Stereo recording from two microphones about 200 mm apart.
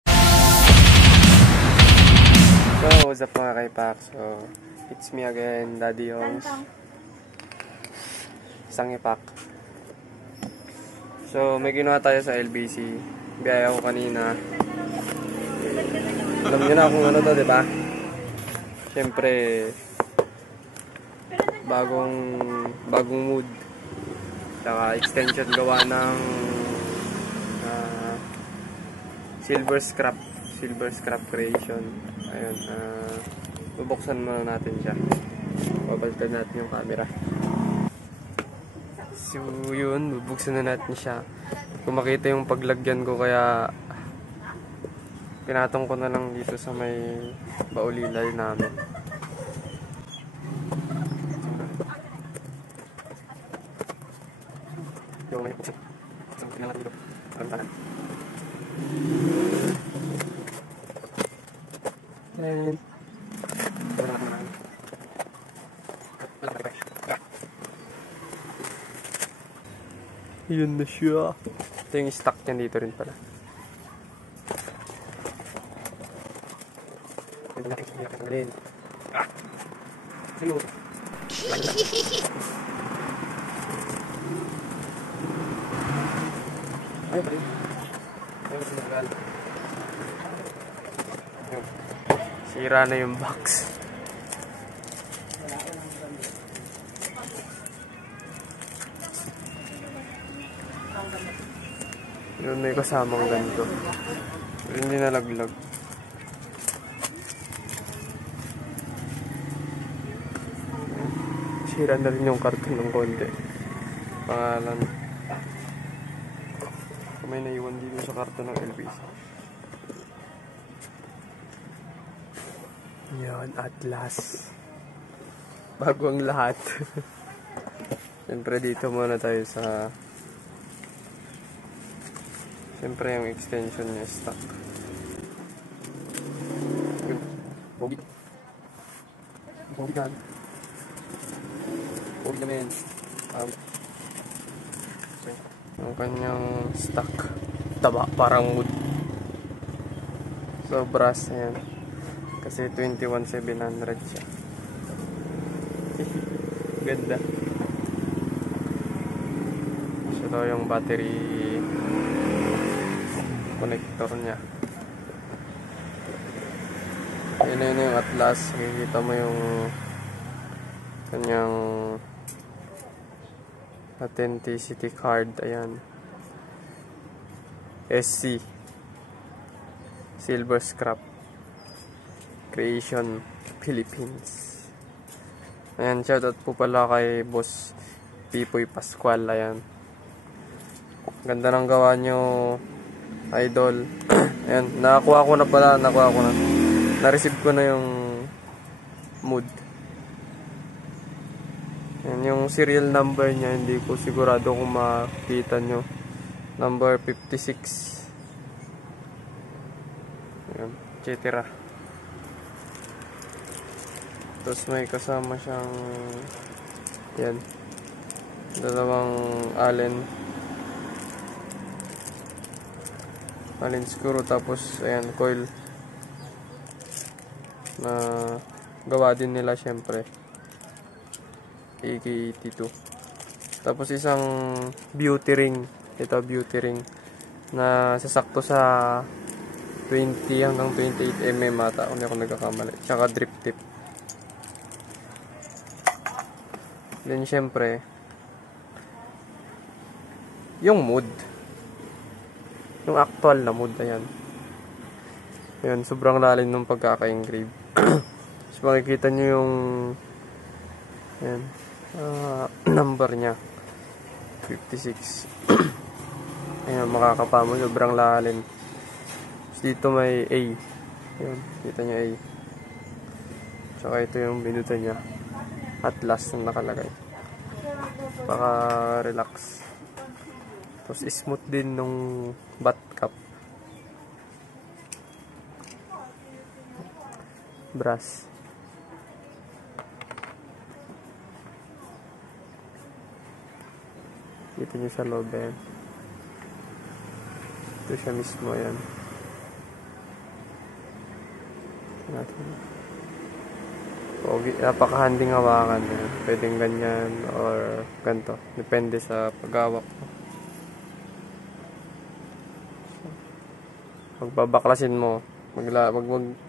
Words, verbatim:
So, what's up mga kaipak? So, it's me again, Daddy Yongs. Isang ipak. So, may ginawa tayo sa L B C. Biyaya ko kanina. Alam nyo na kung ano to, diba? Siyempre, bagong, bagong mood. Saka extension gawa ng uh, silver scrap. Silver scrap creation. Ayun, uh, bubuksan muna natin siya. Babalikan natin yung camera. So yun, bubuksan na natin siya. Kung makita yung paglagyan ko, kaya pinatong ko na lang dito sa may baulilay namin. Yung may buksan. So, pinala dito. Karantanan. And wala na naman. Wala na yun na siya. Ito yung stock niyan dito rin pala. Ah! Hello. Ayun pa rin. Ayun pa rin. Ayun. Sira na yung box. Yun, may kasamang ganito. Pero hindi nalaglag. Sira na rin yung karton ng konti. Pangalan. May naiwan dito sa karton ng L B C. Yan, Atlas. Bago ang lahat. Siyempre dito muna tayo sa... Siyempre yung extension niya stock. Bogi. Bogi kan. Bogi naman. Um, yung kanyang stock. Taba, parang wood. So brass na yan. Kasi twenty-one seven hundred siya. Ganda. So ito yung battery connector niya. Yun yun yung Atlas. Kikita mo yung kanyang Authenticity card. Ayan. S C. Silver scrap. Creation Philippines. Ayan, shoutout po pala kay Boss Pipoy Pascual. Ayan. Ganda ng gawa nyo, idol. Ayan, nakakuha ko na pala, nakakuha ko na. Na-receive ko na yung mood. Ayan, yung serial number niya, hindi ko sigurado kung makita nyo. Number fifty-six. Ayan, et cetera. Tapos may kasama siyang yan, dalawang allen allen screw, tapos ayan, coil na gawa din nila syempre A K eighty-two. Tapos isang beauty ring, ito beauty ring na sasakto sa twenty hanggang twenty-eight millimeter ata, kung hindi ako nagkakamali. Tsaka drip tip. Then syempre yung mood, yung actual na mood. Ayan, ayan, sobrang lalim ng pagkaka-engrave. So makikita nyo yung ayan, uh, number nya fifty-six. Ayan, makakapa mo, sobrang lalim. So, dito may A. Ayan, kita nyo A. Tsaka ito yung binutan nya, Atlas na nakalagay. Baka relax. Tapos smooth din nung bat cap. Brass. Dito nyo sa loob yan. Ito siya mismo yan. Pogi, napakahanding hawakan yan. Pwedeng ganyan or ganito. Depende sa paghawak mo. Pagbabaklasin mo, magla, mag, mag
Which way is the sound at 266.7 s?
25° left (ahead or behind).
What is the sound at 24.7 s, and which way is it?
Speech, 10° left (ahead or behind).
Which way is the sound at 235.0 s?
15° left (ahead or behind).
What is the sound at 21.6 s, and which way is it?
Speech, 20° left (ahead or behind).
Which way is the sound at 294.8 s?
10° left (ahead or behind).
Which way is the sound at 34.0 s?
15° left (ahead or behind).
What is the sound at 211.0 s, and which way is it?
Speech, centre (ahead or behind).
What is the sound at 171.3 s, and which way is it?
Speech, 15° left (ahead or behind).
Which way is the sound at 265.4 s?
20° left (ahead or behind).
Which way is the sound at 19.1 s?
15° left (ahead or behind).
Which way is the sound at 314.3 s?
10° left (ahead or behind).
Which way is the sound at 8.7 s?
15° left (ahead or behind).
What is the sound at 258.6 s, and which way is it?
Speech, 15° left (ahead or behind).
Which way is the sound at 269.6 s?
15° left (ahead or behind).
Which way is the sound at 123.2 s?
15° left (ahead or behind).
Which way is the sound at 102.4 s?
10° left (ahead or behind).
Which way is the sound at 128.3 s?
15° left (ahead or behind).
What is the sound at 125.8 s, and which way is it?
Speech, 15° left (ahead or behind).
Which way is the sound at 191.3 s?
15° left (ahead or behind).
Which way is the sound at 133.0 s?
10° left (ahead or behind).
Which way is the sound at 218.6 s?
25° left (ahead or behind).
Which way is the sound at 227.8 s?
25° left (ahead or behind).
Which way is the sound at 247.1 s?
20° left (ahead or behind).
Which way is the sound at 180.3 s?
15° left (ahead or behind).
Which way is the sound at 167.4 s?
20° left (ahead or behind).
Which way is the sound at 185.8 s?
15° left (ahead or behind).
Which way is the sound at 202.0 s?
20° left (ahead or behind).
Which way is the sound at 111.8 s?
10° left (ahead or behind).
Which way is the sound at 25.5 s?
Centre (ahead or behind).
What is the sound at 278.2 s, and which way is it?
Speech, 10° left (ahead or behind).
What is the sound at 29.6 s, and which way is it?
Speech, 10° left (ahead or behind).